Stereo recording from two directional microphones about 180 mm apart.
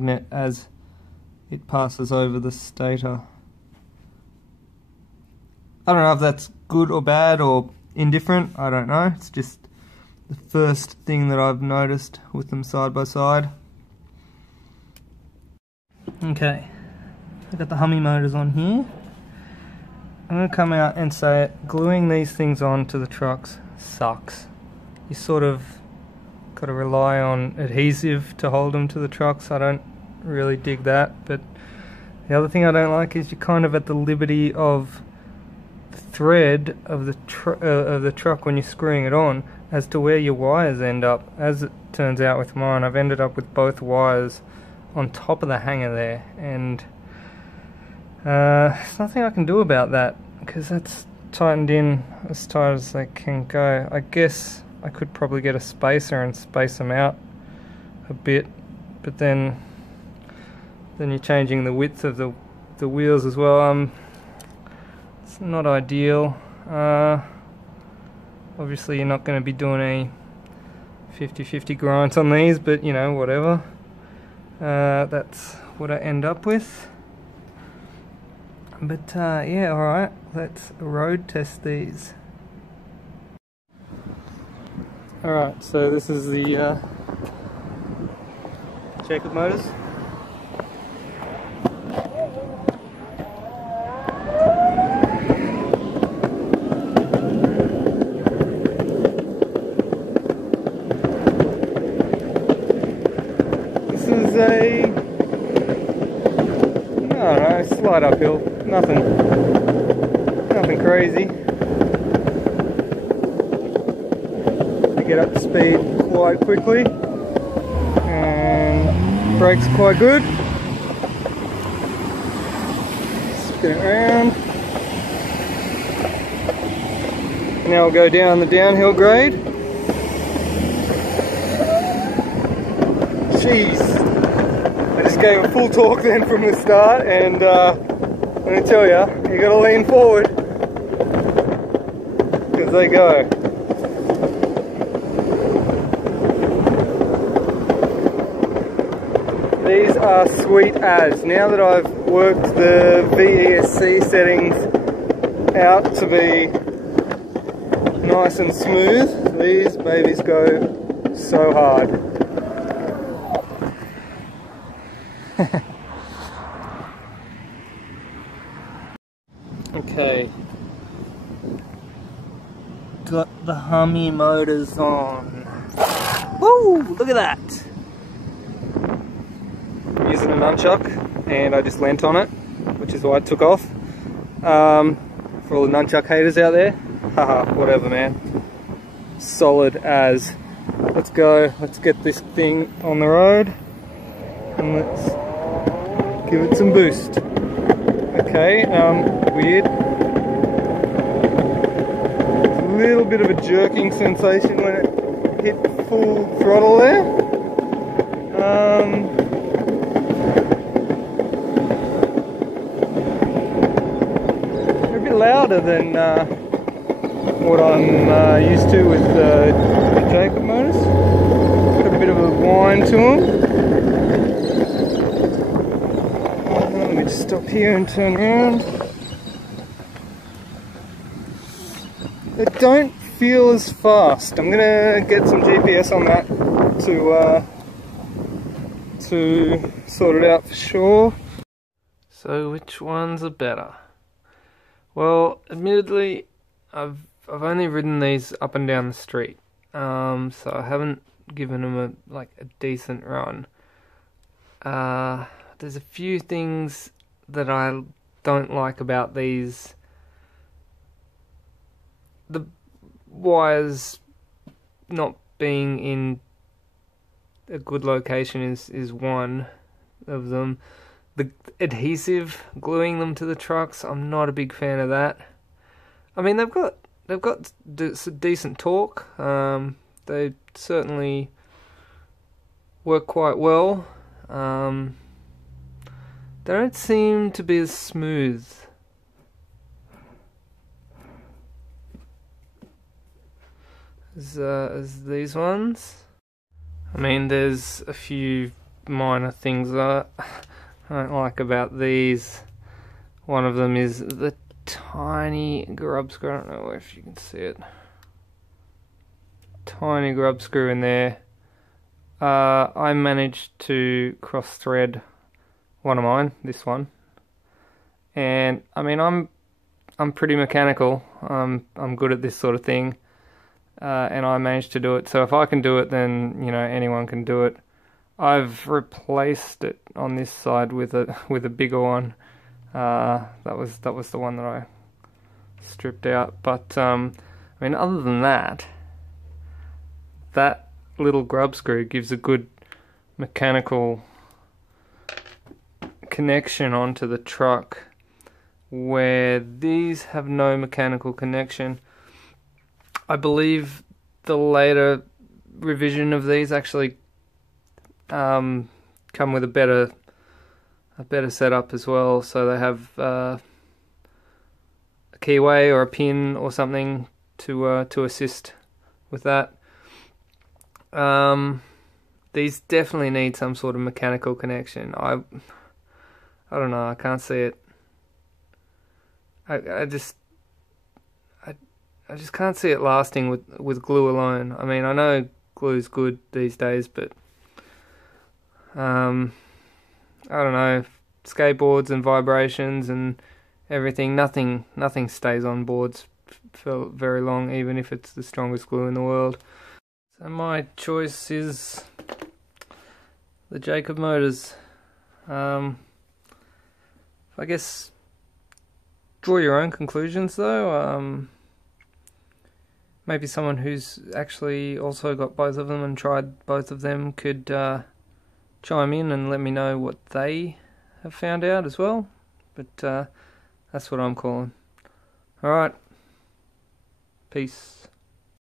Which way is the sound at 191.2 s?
15° left (ahead or behind).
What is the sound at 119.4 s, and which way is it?
Speech, 20° left (ahead or behind).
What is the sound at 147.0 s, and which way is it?
Fireworks, 5° right (ahead or behind).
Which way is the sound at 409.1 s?
5° left (ahead or behind).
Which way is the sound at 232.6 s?
20° left (ahead or behind).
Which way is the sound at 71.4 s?
5° right (ahead or behind).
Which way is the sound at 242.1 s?
Centre (ahead or behind).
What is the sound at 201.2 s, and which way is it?
Vehicle, 10° right (ahead or behind).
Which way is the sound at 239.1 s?
5° left (ahead or behind).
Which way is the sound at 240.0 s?
15° left (ahead or behind).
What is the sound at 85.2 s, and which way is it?
Speech, 20° left (ahead or behind).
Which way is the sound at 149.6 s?
10° left (ahead or behind).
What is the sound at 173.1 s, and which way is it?
Speech, 25° left (ahead or behind).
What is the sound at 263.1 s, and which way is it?
Speech, 5° left (ahead or behind).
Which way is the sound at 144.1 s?
Centre (ahead or behind).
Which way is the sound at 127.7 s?
15° left (ahead or behind).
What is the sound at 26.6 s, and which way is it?
Speech, 5° left (ahead or behind).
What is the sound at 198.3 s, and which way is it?
Speech, 20° left (ahead or behind).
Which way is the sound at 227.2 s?
15° left (ahead or behind).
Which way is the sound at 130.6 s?
50° left (ahead or behind).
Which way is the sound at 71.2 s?
5° right (ahead or behind).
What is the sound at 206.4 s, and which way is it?
Speech, 15° left (ahead or behind).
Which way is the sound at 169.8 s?
25° left (ahead or behind).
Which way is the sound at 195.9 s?
10° left (ahead or behind).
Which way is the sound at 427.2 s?
Centre (ahead or behind).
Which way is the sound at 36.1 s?
10° left (ahead or behind).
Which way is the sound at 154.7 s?
Centre (ahead or behind).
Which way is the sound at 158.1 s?
15° left (ahead or behind).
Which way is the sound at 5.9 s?
20° left (ahead or behind).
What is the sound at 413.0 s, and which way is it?
Speech, centre (ahead or behind).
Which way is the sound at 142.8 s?
20° left (ahead or behind).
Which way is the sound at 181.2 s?
10° left (ahead or behind).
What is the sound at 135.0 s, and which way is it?
Speech, 15° left (ahead or behind).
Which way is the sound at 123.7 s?
20° left (ahead or behind).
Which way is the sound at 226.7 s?
10° left (ahead or behind).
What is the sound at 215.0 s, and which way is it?
Speech, 10° left (ahead or behind).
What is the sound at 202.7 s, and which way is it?
Speech, 10° left (ahead or behind).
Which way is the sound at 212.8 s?
5° right (ahead or behind).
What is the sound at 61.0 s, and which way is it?
Speech, 5° left (ahead or behind).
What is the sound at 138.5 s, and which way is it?
Speech, 10° left (ahead or behind).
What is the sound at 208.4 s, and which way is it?
Speech, 15° left (ahead or behind).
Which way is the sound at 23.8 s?
5° left (ahead or behind).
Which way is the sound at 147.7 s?
5° right (ahead or behind).